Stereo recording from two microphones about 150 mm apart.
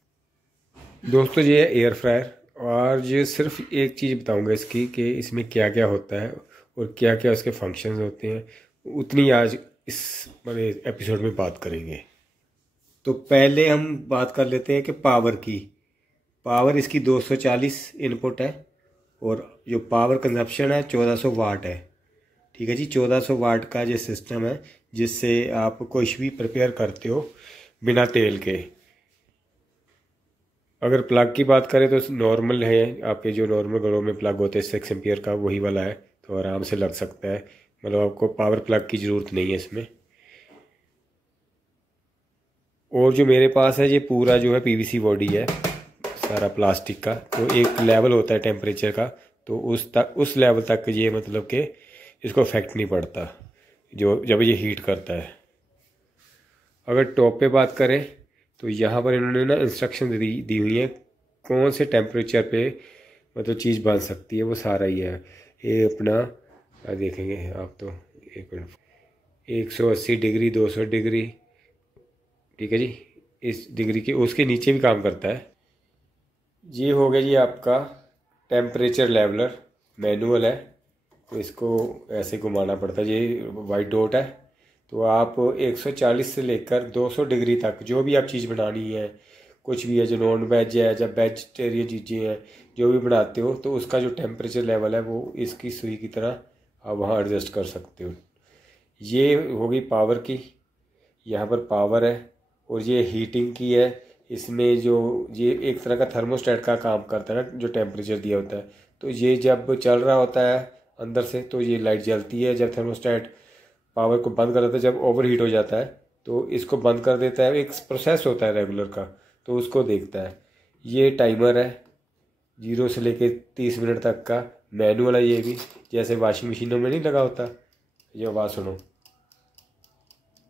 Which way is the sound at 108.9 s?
5° left (ahead or behind).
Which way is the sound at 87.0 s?
Centre (ahead or behind).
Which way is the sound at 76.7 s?
Centre (ahead or behind).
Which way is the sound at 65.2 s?
20° left (ahead or behind).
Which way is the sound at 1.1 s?
5° left (ahead or behind).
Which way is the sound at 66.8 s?
5° right (ahead or behind).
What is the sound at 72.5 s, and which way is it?
Speech, 5° left (ahead or behind).